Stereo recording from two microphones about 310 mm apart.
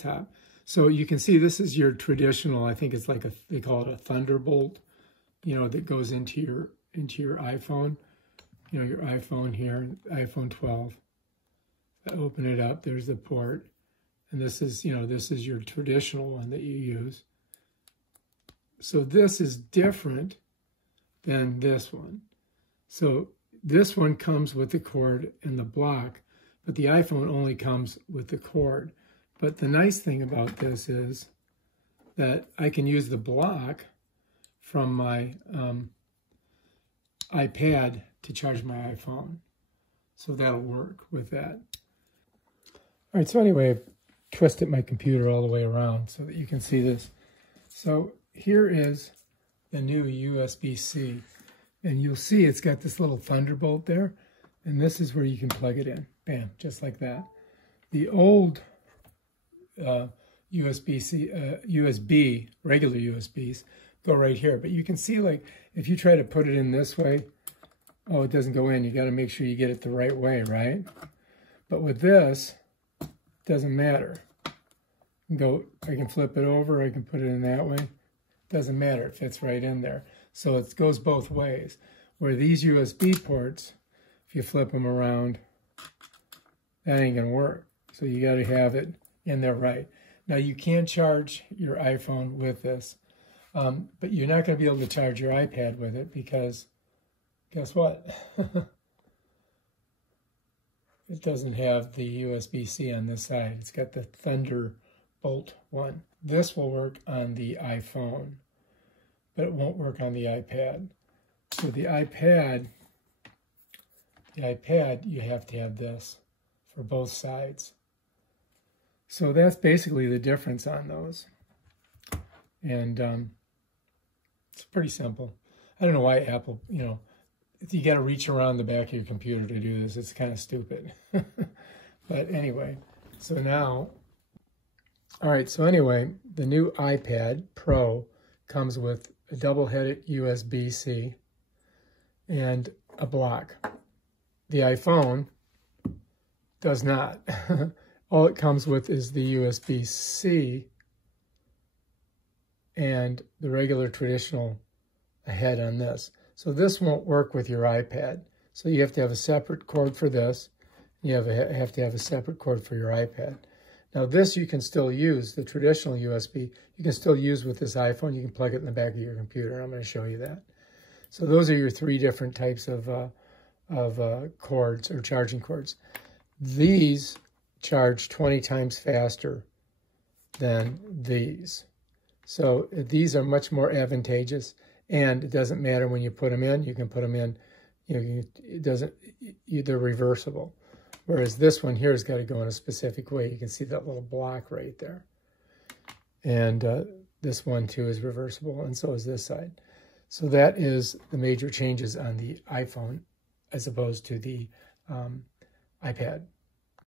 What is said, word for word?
tab. So you can see this is your traditional, I think it's like a, they call it a Thunderbolt, you know, that goes into your, into your iPhone, you know, your iPhone here, iPhone twelve. I open it up, there's the port. And this is, you know, this is your traditional one that you use. So this is different than this one. So this one comes with the cord and the block, but the iPhone only comes with the cord. But the nice thing about this is that I can use the block from my um, iPad to charge my iPhone. So that'll work with that. All right, so anyway, I've twisted my computer all the way around so that you can see this. So here is the new U S B C. And you'll see it's got this little Thunderbolt there. And this is where you can plug it in. Bam, just like that. The old uh, U S B C, uh, U S B, regular U S Bs, go right here. But you can see, like, if you try to put it in this way, oh, it doesn't go in. You got to make sure you get it the right way, right? But with this, it doesn't matter. Go, I can flip it over. I can put it in that way. Doesn't matter. It fits right in there. So it goes both ways. Where these U S B ports, if you flip them around, that ain't going to work. So you got to have it in there right. Now you can charge your iPhone with this, um, but you're not going to be able to charge your iPad with it because guess what? It doesn't have the U S B C on this side. It's got the Thunderbolt one. This will work on the iPhone, but it won't work on the iPad. So the iPad, the iPad, you have to have this for both sides. So that's basically the difference on those. And um, it's pretty simple. I don't know why Apple, you know, you got to reach around the back of your computer to do this. It's kind of stupid. But anyway, so now, all right, so anyway, the new iPad Pro comes with a double-headed U S B C and a block. The iPhone does not. All it comes with is the U S B C and the regular traditional head on this. So this won't work with your iPad. So you have to have a separate cord for this. You have, a, have to have a separate cord for your iPad. Now this you can still use, the traditional U S B, you can still use with this iPhone. You can plug it in the back of your computer. I'm going to show you that. So those are your three different types of, uh, of uh, cords or charging cords. These charge twenty times faster than these. So these are much more advantageous, and it doesn't matter when you put them in. You can put them in, you know, it doesn't, they're reversible. Whereas this one here has got to go in a specific way. You can see that little block right there. And uh, this one too is reversible, and so is this side. So that is the major changes on the iPhone as opposed to the um, iPad.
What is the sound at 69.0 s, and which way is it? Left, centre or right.
Speech, left.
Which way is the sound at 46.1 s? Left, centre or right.
Left.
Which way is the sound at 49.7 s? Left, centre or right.
Left.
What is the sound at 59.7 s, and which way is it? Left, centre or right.
Speech, left.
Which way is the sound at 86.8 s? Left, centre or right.
Left.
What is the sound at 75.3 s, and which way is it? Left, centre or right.
Speech, left.